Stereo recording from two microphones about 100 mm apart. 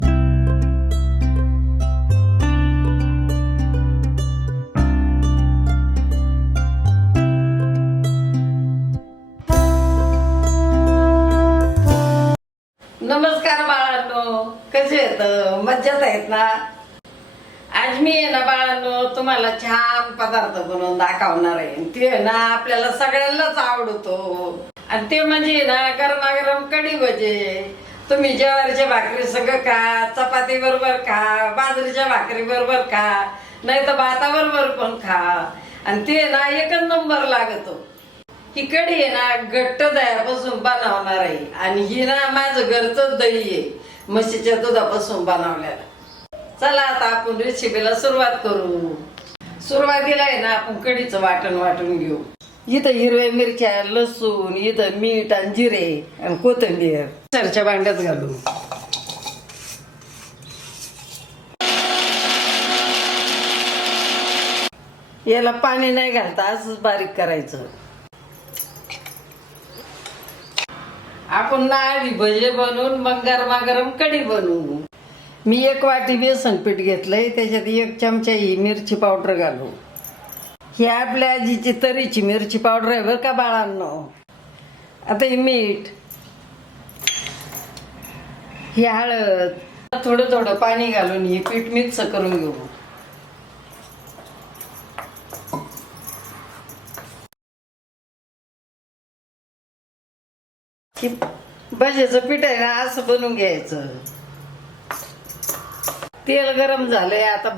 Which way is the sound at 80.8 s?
30° left (ahead or behind).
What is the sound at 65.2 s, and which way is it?
A woman's voice, 25° left (ahead or behind).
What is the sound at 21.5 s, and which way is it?
A woman's voice, 5° left (ahead or behind).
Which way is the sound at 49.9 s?
5° left (ahead or behind).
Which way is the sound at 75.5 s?
30° left (ahead or behind).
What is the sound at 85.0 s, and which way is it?
A woman's voice, 35° left (ahead or behind).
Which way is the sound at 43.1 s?
Centre (ahead or behind).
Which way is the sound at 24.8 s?
5° left (ahead or behind).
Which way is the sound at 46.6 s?
Centre (ahead or behind).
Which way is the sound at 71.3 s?
5° left (ahead or behind).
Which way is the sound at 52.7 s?
25° left (ahead or behind).